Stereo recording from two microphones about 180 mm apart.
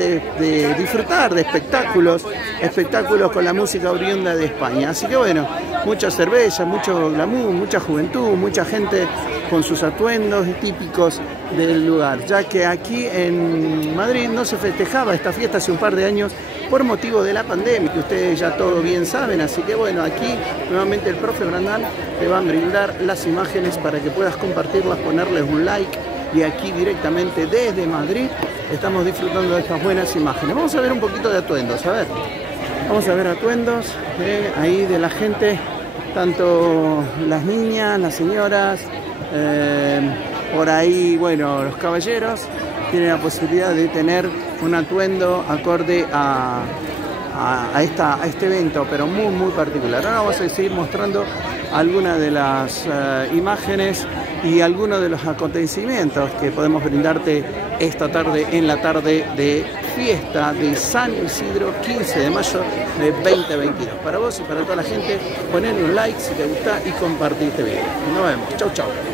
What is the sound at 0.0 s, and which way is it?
Speech, 15° right (ahead or behind).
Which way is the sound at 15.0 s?
10° right (ahead or behind).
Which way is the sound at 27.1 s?
5° right (ahead or behind).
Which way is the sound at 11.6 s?
25° right (ahead or behind).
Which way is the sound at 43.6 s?
20° right (ahead or behind).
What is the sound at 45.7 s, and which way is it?
Speech, centre (ahead or behind).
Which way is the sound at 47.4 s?
15° right (ahead or behind).